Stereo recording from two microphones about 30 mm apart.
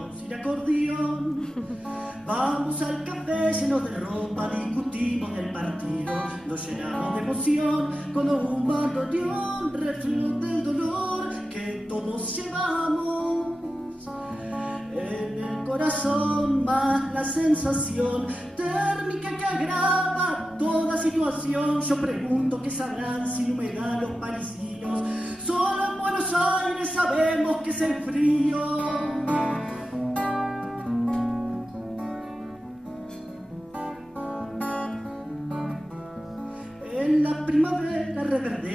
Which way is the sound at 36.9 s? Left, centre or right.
Right.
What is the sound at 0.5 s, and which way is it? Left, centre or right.
Music, right.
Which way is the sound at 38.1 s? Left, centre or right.
Right.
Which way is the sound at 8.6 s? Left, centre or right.
Right.